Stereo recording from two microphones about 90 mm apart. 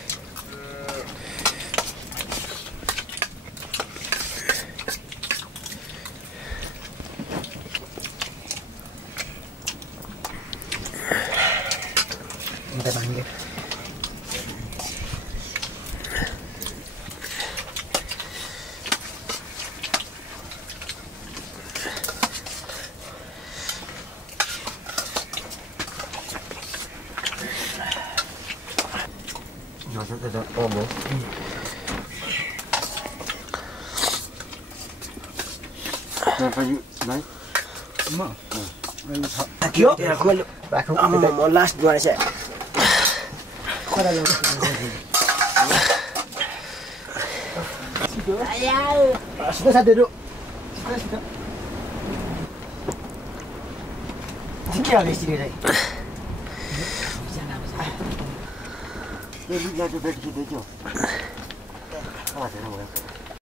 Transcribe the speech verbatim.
Bentar masuk ke dalam obo. Kenapa you baik? Mak. Akio? Ya aku malu. Aku mau last dua set. Kau dah lalu. Ayah. Sudah satu duduk. Sudah sudah. Sikit lagi sini lagi. Jadi dia tu tadi kita jauh. Oh, ada orang.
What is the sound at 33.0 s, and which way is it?
Biting, 5° right (ahead or behind).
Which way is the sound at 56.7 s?
Centre (ahead or behind).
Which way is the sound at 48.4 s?
5° right (ahead or behind).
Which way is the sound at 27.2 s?
Centre (ahead or behind).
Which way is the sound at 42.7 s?
Centre (ahead or behind).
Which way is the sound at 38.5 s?
10° right (ahead or behind).